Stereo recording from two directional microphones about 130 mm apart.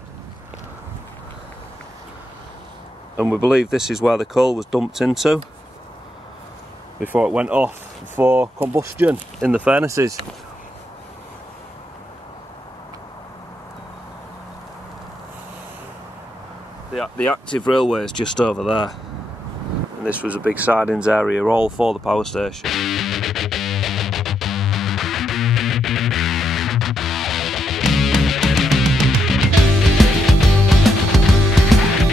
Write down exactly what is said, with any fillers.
And we believe this is where the coal was dumped into before it went off for combustion in the furnaces. The, the active railway is just over there, and this was a big sidings area all for the power station.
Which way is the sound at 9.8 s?
25° right (ahead or behind).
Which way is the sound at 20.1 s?
10° right (ahead or behind).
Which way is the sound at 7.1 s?
10° right (ahead or behind).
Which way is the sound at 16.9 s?
Centre (ahead or behind).